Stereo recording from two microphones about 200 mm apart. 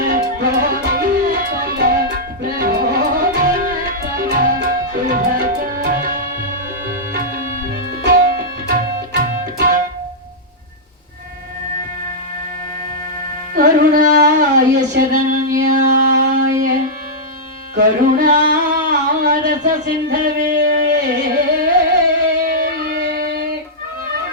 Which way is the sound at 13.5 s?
45° right (ahead or behind).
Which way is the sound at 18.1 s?
50° right (ahead or behind).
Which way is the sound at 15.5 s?
40° right (ahead or behind).